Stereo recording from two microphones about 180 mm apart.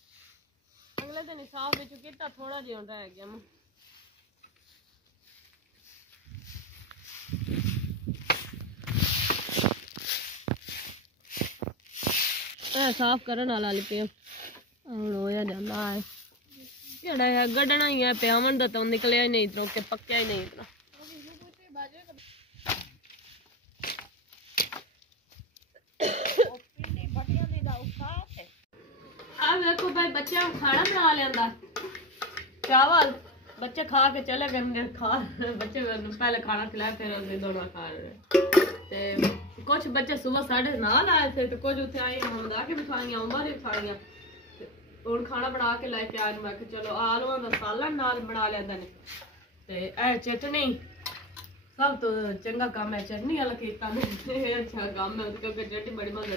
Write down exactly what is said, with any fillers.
अगले दिन साफ विच कीता थोड़ा जिहा रह गया मैं साफ करने वाला लिपिया हुण होया जांदा है जेड़ा है गड्ढना ही है प्यावन दा तो निकलिया ही नहीं इधरों के पक्या ही नहीं इतना आ देखो भाई बच्चे खाना बना लिया चावल बच्चे खा के चले गए खा बच्चे पहले खाना खिलाया फिर दोनों खा रहे कुछ बच्चे सुबह साढ़े नाल आए थे तो कुछ उत्थे आई हमदा के बिठाइयां उमर ही बिठाइयां हुण खाना बना के लेके आज मैं कि चलो आलूआं दा सालन नाल बना लैंदे ने ते ए चटनी सब तो चंगा काम है चटनी वाला कीता ने अच्छा काम है क्योंकि चटनी बड़ी मजा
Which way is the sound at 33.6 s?
35° left (ahead or behind).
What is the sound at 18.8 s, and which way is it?
Speech, 80° left.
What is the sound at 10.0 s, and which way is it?
Walk, 65° left (ahead or behind).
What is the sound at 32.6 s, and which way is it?
Speech, 20° left (ahead or behind).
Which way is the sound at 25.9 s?
40° right (ahead or behind).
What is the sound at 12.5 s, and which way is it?
Speech, 30° right (ahead or behind).